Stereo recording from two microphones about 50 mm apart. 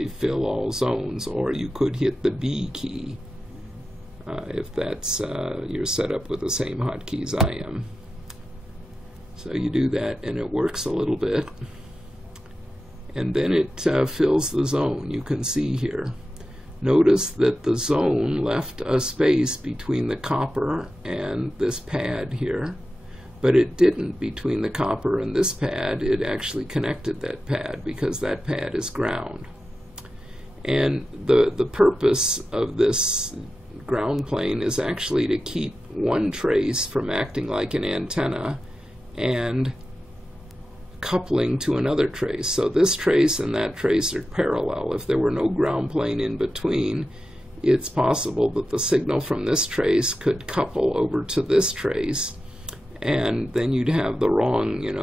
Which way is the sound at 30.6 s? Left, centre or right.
Centre.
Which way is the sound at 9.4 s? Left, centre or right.
Centre.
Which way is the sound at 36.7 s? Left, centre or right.
Centre.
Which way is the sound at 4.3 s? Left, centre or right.
Centre.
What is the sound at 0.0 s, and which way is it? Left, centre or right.
Speech, centre.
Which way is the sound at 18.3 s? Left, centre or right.
Centre.